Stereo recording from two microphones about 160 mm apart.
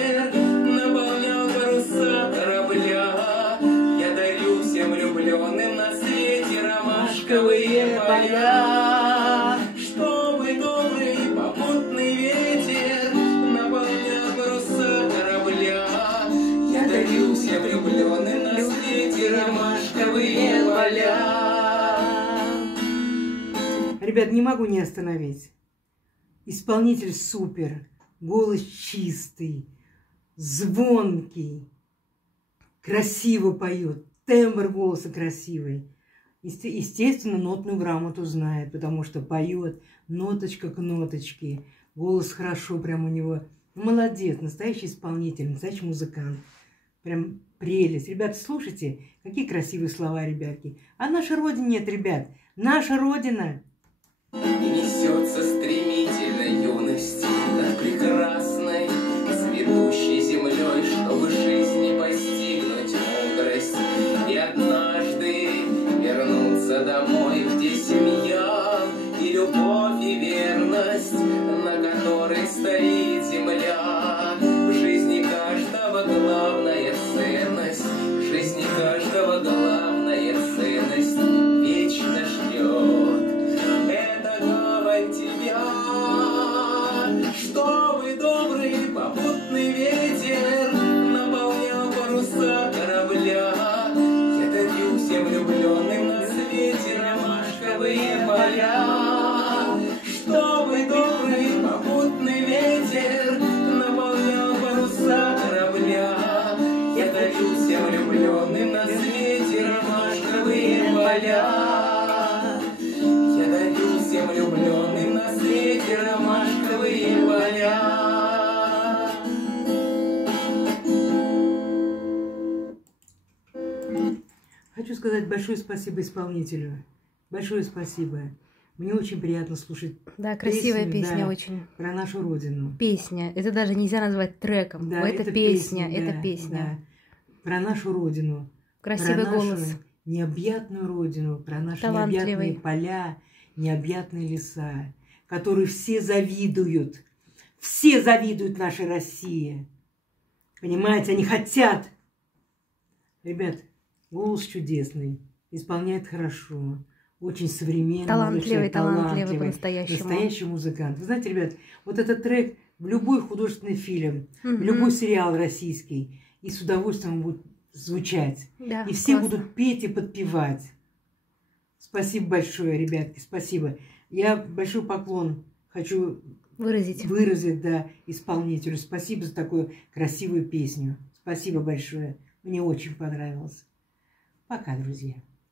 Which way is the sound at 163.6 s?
5° left (ahead or behind).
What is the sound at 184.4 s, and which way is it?
A woman's voice, 5° left (ahead or behind).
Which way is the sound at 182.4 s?
10° left (ahead or behind).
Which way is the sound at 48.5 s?
Centre (ahead or behind).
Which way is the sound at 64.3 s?
30° left (ahead or behind).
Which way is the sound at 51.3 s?
10° right (ahead or behind).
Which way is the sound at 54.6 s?
35° left (ahead or behind).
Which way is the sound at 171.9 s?
10° left (ahead or behind).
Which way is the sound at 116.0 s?
30° left (ahead or behind).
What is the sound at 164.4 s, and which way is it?
A woman's voice, 15° left (ahead or behind).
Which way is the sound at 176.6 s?
20° left (ahead or behind).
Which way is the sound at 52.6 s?
10° left (ahead or behind).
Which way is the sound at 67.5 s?
30° left (ahead or behind).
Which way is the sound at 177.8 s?
10° left (ahead or behind).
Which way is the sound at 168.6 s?
15° left (ahead or behind).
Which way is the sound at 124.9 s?
10° left (ahead or behind).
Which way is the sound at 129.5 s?
15° left (ahead or behind).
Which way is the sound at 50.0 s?
Centre (ahead or behind).